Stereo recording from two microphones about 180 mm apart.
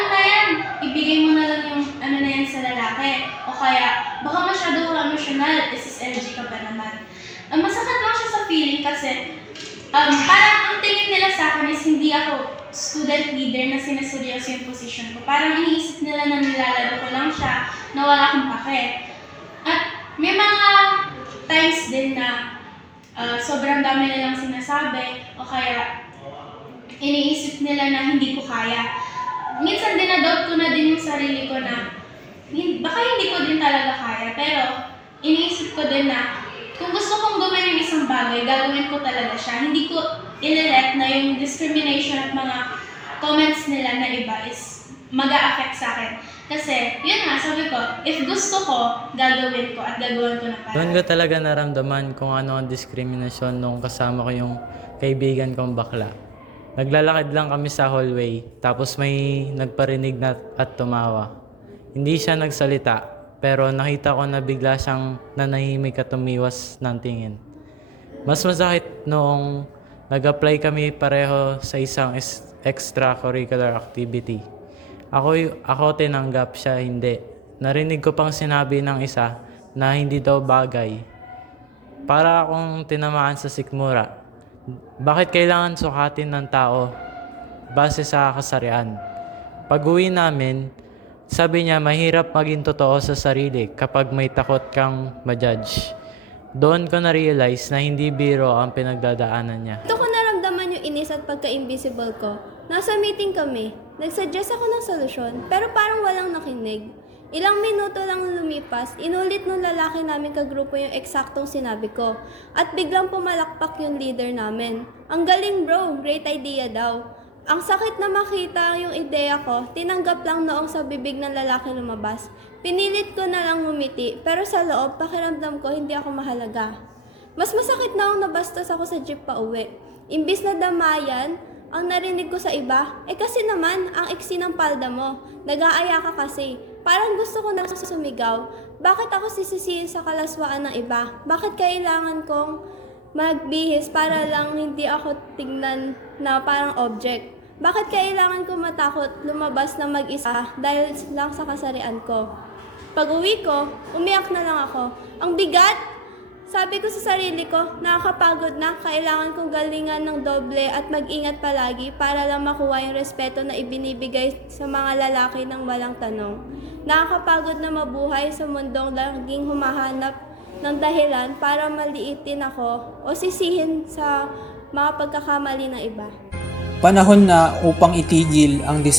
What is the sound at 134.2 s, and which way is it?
A woman's voice, 35° right (ahead or behind).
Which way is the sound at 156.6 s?
35° right (ahead or behind).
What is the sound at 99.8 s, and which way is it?
A woman's voice, 40° right (ahead or behind).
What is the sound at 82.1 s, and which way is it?
Speech, 60° right (ahead or behind).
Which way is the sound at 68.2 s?
60° right (ahead or behind).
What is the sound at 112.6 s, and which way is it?
A woman's voice, 35° right (ahead or behind).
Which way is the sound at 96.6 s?
70° right (ahead or behind).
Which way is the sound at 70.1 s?
60° right (ahead or behind).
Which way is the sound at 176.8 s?
Centre (ahead or behind).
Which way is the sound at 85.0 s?
65° right (ahead or behind).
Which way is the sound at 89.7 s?
65° right (ahead or behind).